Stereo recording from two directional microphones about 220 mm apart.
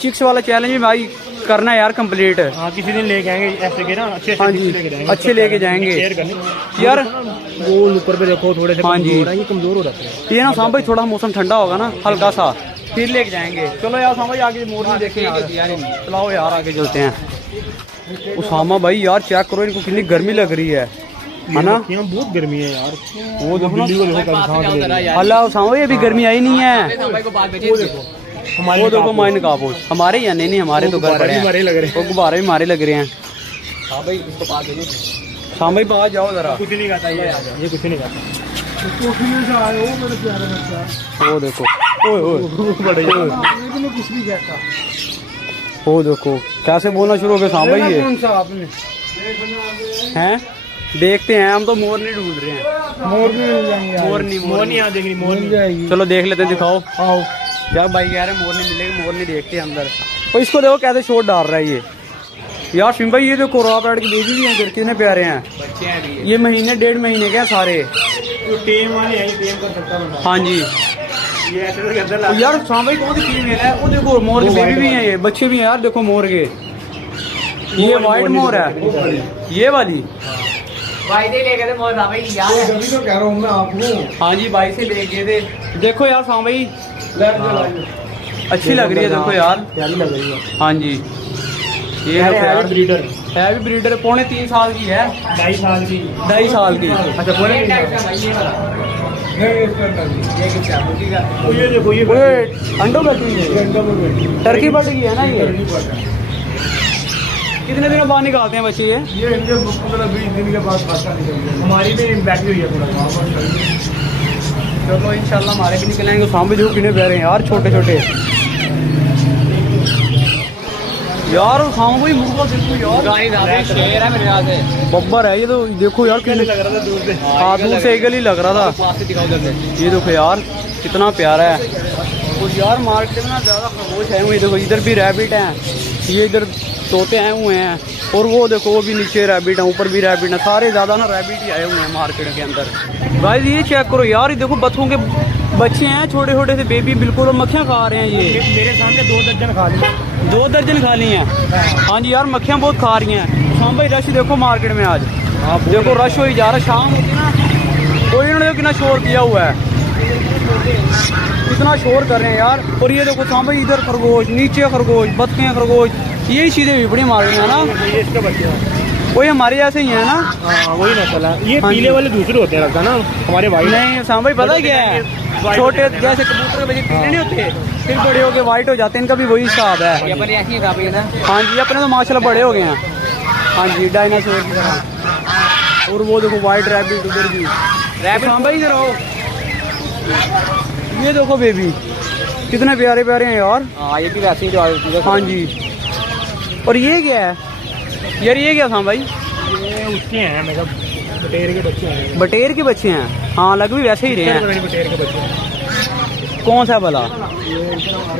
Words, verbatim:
Chicks वाला challenge भी भाई करना है यार कंप्लीट। हाँ किसी दिन लेके आएंगे ऐसे के ना अच्छे हाँ जी लेके जाएंगे अच्छे लेके जाएंगे यार। गोल ऊपर पे देखो थोड़े से हाँ जी ये कमजोर हो जाते हैं ये ना साहब भाई, थोड़ा मौसम ठंडा होगा ना हल्का सा फिर लेके जाएंगे। चलो यार साहब भाई आगे मोर में देखें यार, चलाओ यार आगे चलते हैं। उसामा भाई यार चेक करो इनको कितनी गर्मी लग रही है है ना, यहाँ बहुत गर्मी है यार। वो देखो अल्लाह उसामा ये भी गर्मी आई नहीं है। हमारे देखो माइन काबू हमारे या नहीं नहीं हमारे तो घर बड़े मारे लग रहे हैं, गुब्बारे भी मारे लग रहे हैं। हाँ भाई इसको पास दे शाम भाई बाहर जाओ जरा, कुछ नहीं खाता ये ये कुछ नहीं खाता। वो देखो बड़े कुछ भी कहता। वो देखो कैसे बोलना शुरू हो गया शाम भाई ये हैं। देखते हैं हम तो मोर नहीं ढूंढ रहे हैं, मोर नहीं मोर नहीं मोर नहीं यहाँ देख मोर नहीं। चलो देख लेते हैं, दिखाओ आओ यार भाई कह रहे मोर नहीं मिलेगी, मोर नहीं देखते अंदर। तो इसको देखो कैसे शोर डाल रहा है ये यार सिम भाई। ये देखो रॉ पैड के बेबी भी हैं, घर कितने प्यारे हैं ये, महीने डेढ़ महीने के सारे टीम वाले हैं, टीम कर सकता है। हाँ जी ये यार शाम भाई कौन सी टीम है। वो देखो मोर के बेबी भी हैं, ये बच्चे भी हैं यार। देखो मोर के ये व्हाइट मोर है ये वाली भाई से ले गए थे मोर भाई यार, अभी तो कह रहा हूँ मैं आपको। हाँ जी भाई से ले गए थे। देखो यार शाम भाई अच्छी लग रही है, देखो यार प्यारी लग रही है। हाँ जी ये है यार ब्रीडर है भी ब्रीडर पौने तीन साल की है, ढाई साल की ढाई साल की अच्छा पौने अंडों बैठी टर्की बट गई है ना ये। कितने दिनों बाद निकालते हैं बच्चे ये? ये इनके पंद्रह बीस दिन के बाद बादशाह निकलते हैं। हमारी भी बैठी हुई है पूरा। चलो इंशाल्लाह हमारे भी निकलेंगे। सामने जो कितने प्यारे हैं यार छोटे छोटे यार। खाऊं भाई मुर्गा देखो यार, शेर है मेरे ख्याल से, बब्बर है ये तो। देखो यार कितने लग रहा था दूर से, हाँ दूर से एक ही लग रहा था। ये देखो यार कितना प्यारा है। और यार मार्केट में ना ज्यादा खरगोश है हुए। देखो इधर भी रैबिट है, ये इधर तोते आए हुए हैं, और वो देखो वो भी नीचे रैबिट है, ऊपर भी रैबिट है। सारे ज्यादा ना रैबिट ही आए हुए हैं मार्केट के अंदर। गाइस ये चेक करो यार, ये देखो बच्चों के बच्चे हैं छोटे छोटे से बेबी बिल्कुल, और मक्खियाँ खा रहे हैं ये। मेरे सामने दो दर्जन खा ली दो दर्जन खा ली हैं। हाँ जी यार मक्खियाँ बहुत खा रही हैं। शाम भाई रश देखो मार्केट में आज, आप देखो रश हो ही जा रहा है। शाम होती ना तो इन्होंने कितना शोर किया हुआ है, कितना शोर कर रहे हैं यार। और ये देखो शाम भाई इधर खरगोश, नीचे खरगोश, बतखें खरगोश, यही चीजें भी बड़ी मार रही है ना। ये इसका बच्चा वही हमारे जैसे ही है ना। हाँ वही नस्ल है ये। हाँ, पीले वाले दूसरे होते हैं लगता ना हमारे भाई। नहीं शाम भाई पता क्या है, छोटे जैसे कबूतर के बच्चे पीले नहीं होते, फिर बड़े होके व्हाइट हो जाते हैं, इनका भी वही हिसाब है। हाँ जी अपने तो माशाल्लाह बड़े हो गए हैं। हाँ जी डायनासोर की तरह। और वो देखो व्हाइट रैबिट उधर भी रैबिट। हाँ भाई इधर आओ, ये देखो बेबी कितने प्यारे प्यारे हैं यार। हाँ ये भी वैसे ही। हाँ जी और ये क्या है यार, ये क्या था भाई? ये उसके हैं मतलब बटेर के बच्चे हैं। बटेर के बच्चे हैं हाँ, लग भी वैसे ही रहे हैं। बटेर के बच्चे कौन सा भला?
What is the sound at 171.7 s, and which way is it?
Speech, 30° right (ahead or behind).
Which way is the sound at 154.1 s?
10° left (ahead or behind).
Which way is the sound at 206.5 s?
15° left (ahead or behind).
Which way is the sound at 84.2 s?
25° right (ahead or behind).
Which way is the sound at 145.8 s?
20° left (ahead or behind).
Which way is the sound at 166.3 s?
35° right (ahead or behind).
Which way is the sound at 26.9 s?
40° right (ahead or behind).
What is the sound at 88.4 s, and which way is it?
A man's voice, 10° left (ahead or behind).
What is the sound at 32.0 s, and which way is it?
Speech, 5° left (ahead or behind).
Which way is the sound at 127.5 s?
5° left (ahead or behind).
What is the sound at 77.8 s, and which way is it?
A man's voice, 20° left (ahead or behind).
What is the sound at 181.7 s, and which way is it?
Speech, 15° right (ahead or behind).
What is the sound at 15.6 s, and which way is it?
Speech, 45° right (ahead or behind).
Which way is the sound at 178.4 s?
15° left (ahead or behind).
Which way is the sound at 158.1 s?
10° left (ahead or behind).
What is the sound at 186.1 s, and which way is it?
Speech, 10° left (ahead or behind).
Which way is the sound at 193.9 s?
15° right (ahead or behind).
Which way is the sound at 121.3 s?
5° left (ahead or behind).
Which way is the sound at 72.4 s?
20° left (ahead or behind).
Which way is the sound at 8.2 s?
50° right (ahead or behind).